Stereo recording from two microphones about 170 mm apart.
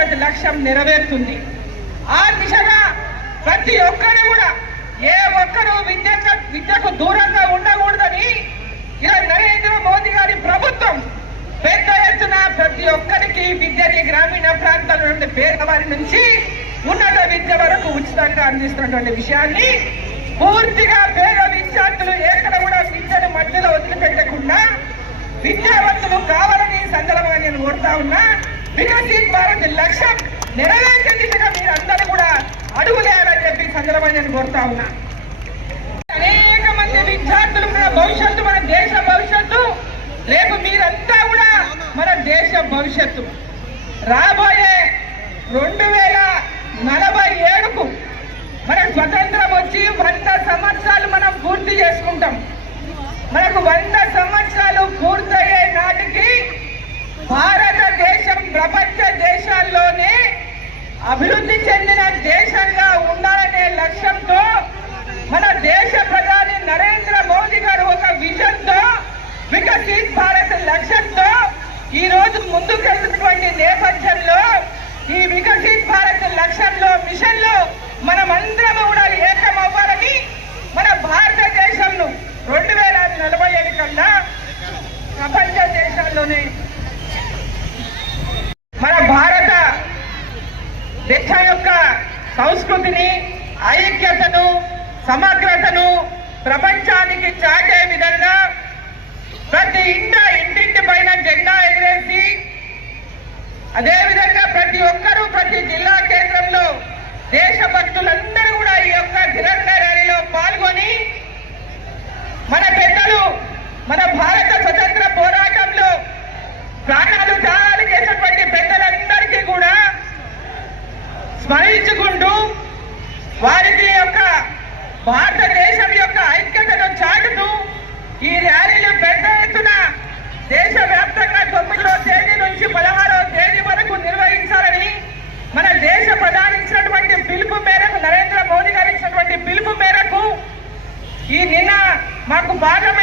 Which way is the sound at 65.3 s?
20° right (ahead or behind).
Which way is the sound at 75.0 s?
20° right (ahead or behind).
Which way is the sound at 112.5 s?
20° right (ahead or behind).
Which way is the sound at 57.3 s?
20° right (ahead or behind).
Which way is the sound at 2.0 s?
20° right (ahead or behind).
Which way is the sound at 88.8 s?
20° right (ahead or behind).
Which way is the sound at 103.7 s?
20° right (ahead or behind).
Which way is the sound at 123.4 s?
15° right (ahead or behind).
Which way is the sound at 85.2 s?
15° right (ahead or behind).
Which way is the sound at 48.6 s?
20° right (ahead or behind).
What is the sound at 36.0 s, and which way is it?
Chatter, 25° right (ahead or behind).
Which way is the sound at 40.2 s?
20° right (ahead or behind).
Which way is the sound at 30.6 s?
20° right (ahead or behind).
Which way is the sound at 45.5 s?
20° right (ahead or behind).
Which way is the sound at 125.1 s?
15° right (ahead or behind).